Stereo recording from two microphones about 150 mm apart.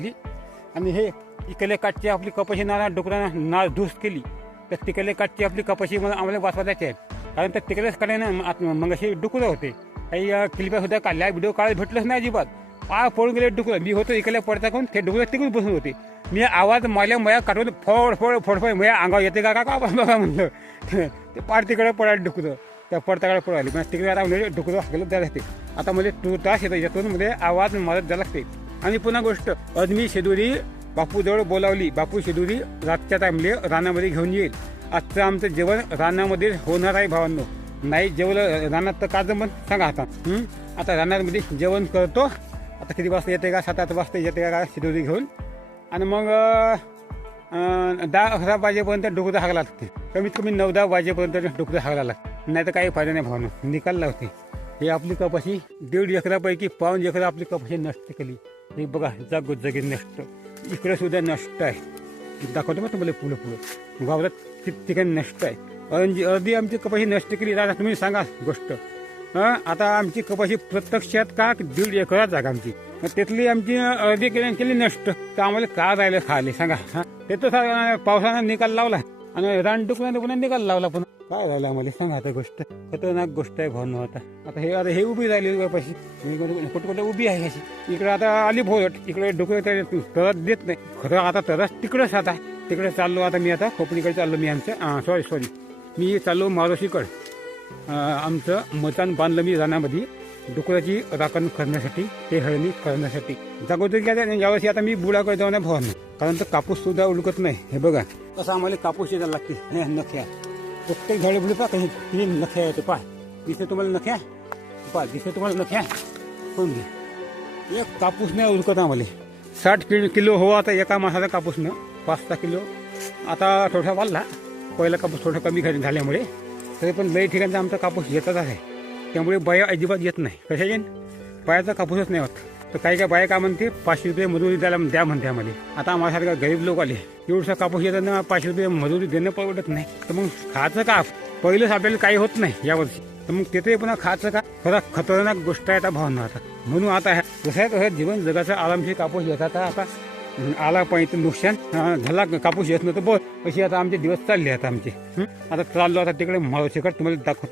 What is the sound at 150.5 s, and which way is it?
Speech, 5° left (ahead or behind).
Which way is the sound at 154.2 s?
5° left (ahead or behind).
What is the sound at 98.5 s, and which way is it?
Speech, 10° left (ahead or behind).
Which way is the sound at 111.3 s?
25° left (ahead or behind).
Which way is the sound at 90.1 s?
10° left (ahead or behind).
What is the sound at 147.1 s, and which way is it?
Speech, 10° left (ahead or behind).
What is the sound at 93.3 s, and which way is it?
Speech, 5° left (ahead or behind).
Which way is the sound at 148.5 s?
5° right (ahead or behind).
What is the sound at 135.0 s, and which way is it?
Speech, 5° left (ahead or behind).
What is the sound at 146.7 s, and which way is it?
Speech, 5° right (ahead or behind).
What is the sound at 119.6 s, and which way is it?
A man's voice, 5° right (ahead or behind).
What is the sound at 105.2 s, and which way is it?
Speech, 25° left (ahead or behind).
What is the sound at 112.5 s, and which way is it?
Speech, 15° left (ahead or behind).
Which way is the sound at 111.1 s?
45° left (ahead or behind).